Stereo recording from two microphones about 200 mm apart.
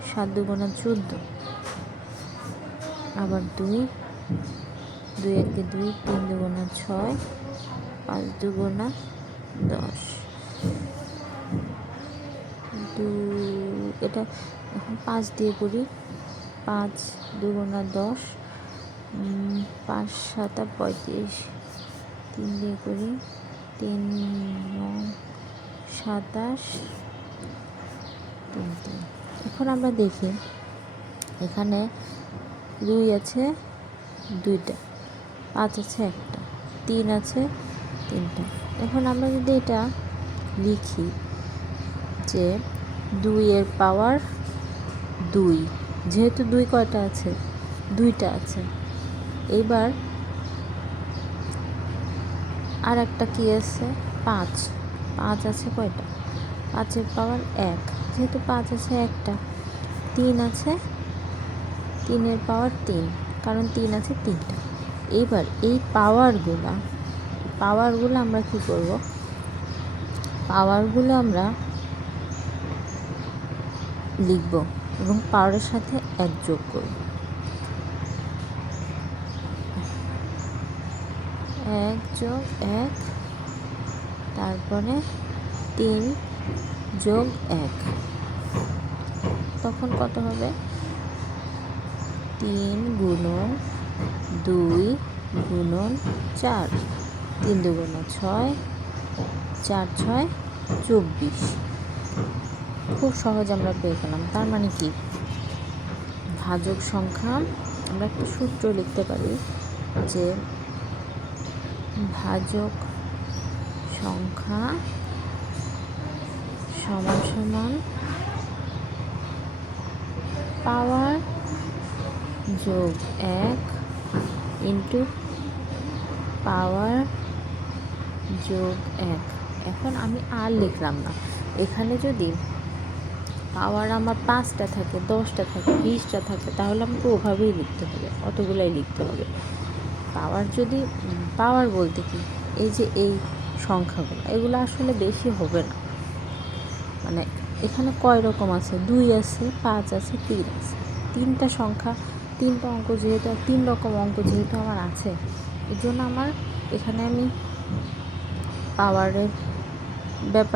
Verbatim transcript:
সাত দুগুণা চোদ্দো, আবার দুই, দুই একে দুই, তিন দুগুণা ছয়, পাঁচ দুগুণা দশ। দু এটা এখন পাঁচ দিয়ে করি, পাঁচ দুগুণা দশ, পাঁচ সাতা পঁয়ত্রিশ, তিন দিয়ে করি, তিন সাতাশ, তিন তিন। এখন আমরা দেখি এখানে দুই আছে দুইটা, পাঁচ আছে একটা, তিন আছে তিনটা। এখন আমরা যদি এটা লিখি যে দুইয়ের পাওয়ার দুই, যেহেতু দুই কয়টা আছে, দুইটা আছে। এইবার আর একটা কি আছে, পাঁচ, পাঁচ আছে কয়টা, পাঁচের পাওয়ার এক, যেহেতু পাঁচ আছে একটা। তিন আছে, তিনের পাওয়ার তিন, কারণ তিন আছে তিনটা। এইবার এই পাওয়ারগুলা পাওয়ারগুলো আমরা কি করব, পাওয়ারগুলো আমরা লিখব এবং পাওয়ারের সাথে এক যোগ করব। এক যোগ এক, তারপরে তিন যোগ এক, তখন কত হবে, তিন গুণন দুই গুণন চার, তিন দুগুণা ছয়, চার ছয় চব্বিশ। খুব সহজ আমরা পেয়ে গেলাম। তার মানে কি, ভাজক সংখ্যা আমরা একটা সূত্র লিখতে পারি যে ভাজক সংখ্যা সমান সমান পাওয়ার যোগ এক ইন্টু পাওয়ার যোগ এক। এখন আমি আর লিখলাম না, এখানে যদি পাওয়ার আমার পাঁচটা থাকে, দশটা থাকে, বিশটা থাকে, তাহলে আমাকে ওভাবেই লিখতে হবে, অতগুলাই লিখতে হবে। পাওয়ার যদি পাওয়ার বলতে কি, এই যে এই সংখ্যাগুলো, এগুলো আসলে বেশি হবে না। মানে এখানে কয় রকম আছে, দুই আছে, পাঁচ আছে, তিন আছে, তিনটা সংখ্যা, তিনটা অঙ্ক যেহেতু, তিন রকম অঙ্ক যেহেতু আমার আছে, এর জন্য আমার এখানে আমি পাওয়ারের ব্যাপার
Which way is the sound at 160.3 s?
15° right (ahead or behind).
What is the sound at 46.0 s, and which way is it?
Speech, 10° right (ahead or behind).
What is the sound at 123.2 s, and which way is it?
A woman's voice, 10° right (ahead or behind).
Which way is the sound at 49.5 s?
15° right (ahead or behind).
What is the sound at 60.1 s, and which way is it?
Speech, 15° right (ahead or behind).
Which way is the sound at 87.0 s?
15° right (ahead or behind).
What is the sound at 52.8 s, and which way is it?
Speech, 15° right (ahead or behind).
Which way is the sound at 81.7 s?
15° right (ahead or behind).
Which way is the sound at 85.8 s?
15° right (ahead or behind).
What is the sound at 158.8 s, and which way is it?
A woman's voice, 10° right (ahead or behind).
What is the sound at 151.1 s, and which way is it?
A woman's voice, 10° right (ahead or behind).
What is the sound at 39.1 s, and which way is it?
Speech, 15° right (ahead or behind).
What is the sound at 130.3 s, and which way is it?
A woman's voice, 10° right (ahead or behind).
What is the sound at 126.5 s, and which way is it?
A woman's voice, 10° right (ahead or behind).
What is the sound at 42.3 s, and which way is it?
Speech, 15° right (ahead or behind).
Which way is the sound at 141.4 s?
10° right (ahead or behind).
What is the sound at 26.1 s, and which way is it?
Speech, 10° right (ahead or behind).